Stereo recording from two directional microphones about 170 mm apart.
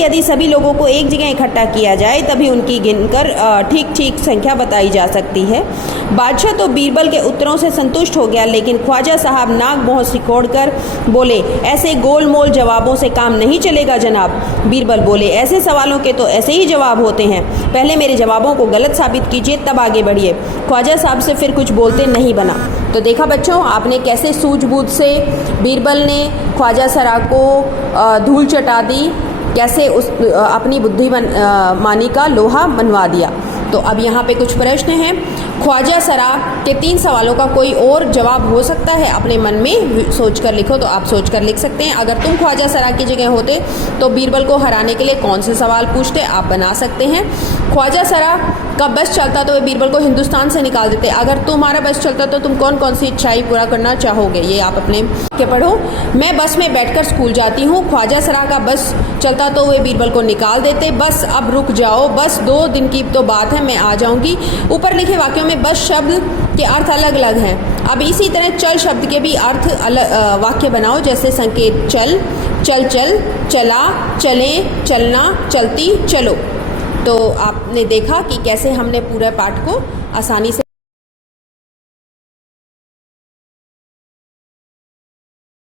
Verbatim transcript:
यदि सभी लोगों को एक जगह इकट्ठा किया जाए तभी उनकी गिनकर ठीक ठीक संख्या बताई जा सकती है। बादशाह तो बीरबल के उत्तरों से संतुष्ट हो गया, लेकिन ख्वाजा साहब नाक मुँह सिकोड़कर बोले, ऐसे गोल मोल जवाबों से काम नहीं चलेगा जनाब। बीरबल बोले, ऐसे सवालों के तो ऐसे ही जवाब होते हैं, पहले मेरे जवाबों को गलत साबित कीजिए तब आगे बढ़िए। ख्वाजा साहब से फिर कुछ बोलते नहीं बना। तो देखा बच्चों आपने कैसे सूझबूझ से बीरबल ने ख्वाजा सरा को धूल चटा दी, कैसे उस अपनी बुद्धि मानी का लोहा मनवा दिया। तो अब यहाँ पे कुछ प्रश्न हैं। ख्वाजा सरा के तीन सवालों का कोई और जवाब हो सकता है, अपने मन में सोच कर लिखो। तो आप सोच कर लिख सकते हैं, अगर तुम ख्वाजा सरा की जगह होते तो बीरबल को हराने के लिए कौन से सवाल पूछते, आप बना सकते हैं। ख्वाजा सरा का बस चलता तो वे बीरबल को हिंदुस्तान से निकाल देते, अगर तुम्हारा बस चलता तो तुम कौन कौन सी इच्छाएं पूरा करना चाहोगे, ये आप अपने के पढ़ो। मैं बस में बैठकर स्कूल जाती हूँ, ख्वाजा सरा का बस चलता तो वे बीरबल को निकाल देते। बस अब रुक जाओ, बस दो दिन की तो बात है, मैं आ जाऊंगी। ऊपर लिखे वाक्यों में बस शब्द के अर्थ अलग अलग हैं। अब इसी तरह चल शब्द के भी अर्थ अलग वाक्य बनाओ, जैसे संकेत चल, चल चल, चला, चले, चलना, चलती, चलो। तो आपने देखा कि कैसे हमने पूरे पाठ को आसानी से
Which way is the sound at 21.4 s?
30° left (ahead or behind).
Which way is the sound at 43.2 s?
30° left (ahead or behind).